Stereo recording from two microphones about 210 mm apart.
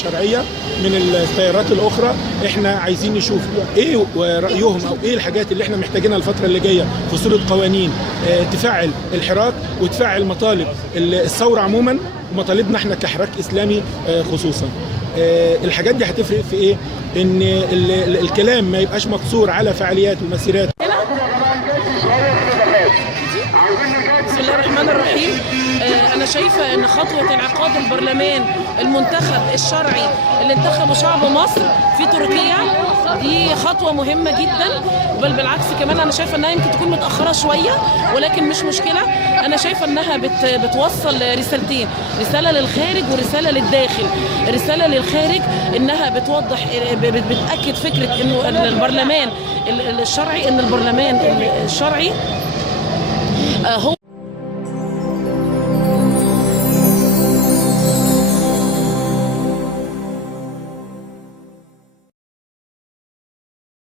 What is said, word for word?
شرعيه من التيارات الاخرى. احنا عايزين نشوف ايه رايهم او ايه الحاجات اللي احنا محتاجينها الفتره اللي جايه في صوره قوانين تفعل الحراك وتفعل مطالب الثوره عموما ومطالبنا احنا كحراك اسلامي خصوصا. الحاجات دي هتفرق في ايه؟ ان الكلام ما يبقاش مقصور على فعاليات ومسيرات. بسم الله الرحمن الرحيم. أنا شايفة أن خطوة انعقاد البرلمان المنتخب الشرعي اللي انتخبه شعب مصر في تركيا دي خطوة مهمة جدا، بل بالعكس كمان أنا شايفة أنها يمكن تكون متأخرة شوية ولكن مش مشكلة. أنا شايفة أنها بت بتوصل رسالتين، رسالة للخارج ورسالة للداخل. رسالة للخارج أنها بتوضح بتأكد فكرة أنه البرلمان الشرعي أن البرلمان الشرعي هو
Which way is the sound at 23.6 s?
60° right (ahead or behind).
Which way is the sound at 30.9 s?
30° right (ahead or behind).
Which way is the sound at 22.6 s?
45° right (ahead or behind).